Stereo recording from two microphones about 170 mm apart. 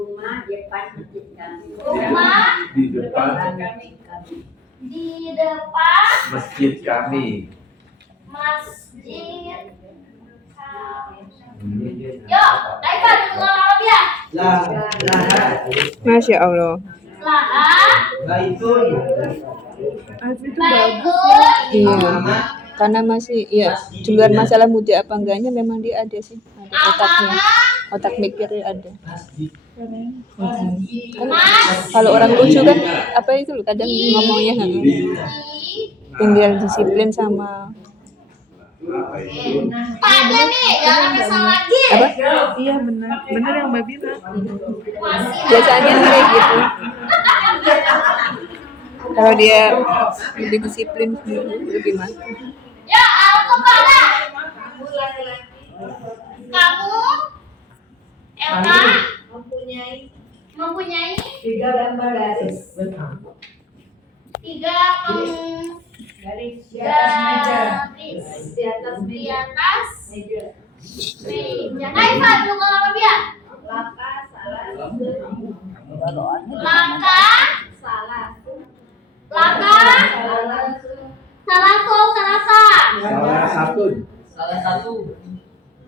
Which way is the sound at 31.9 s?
35° right (ahead or behind).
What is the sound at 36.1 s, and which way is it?
Speech, 35° right (ahead or behind).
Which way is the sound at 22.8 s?
35° right (ahead or behind).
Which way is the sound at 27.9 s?
40° right (ahead or behind).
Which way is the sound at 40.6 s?
20° right (ahead or behind).